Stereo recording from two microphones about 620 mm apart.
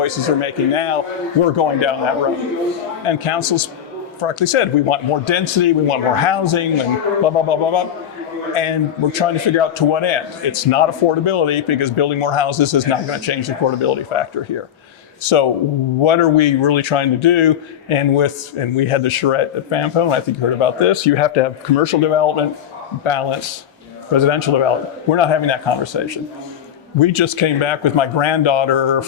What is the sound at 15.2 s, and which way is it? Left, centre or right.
A man's voice, left.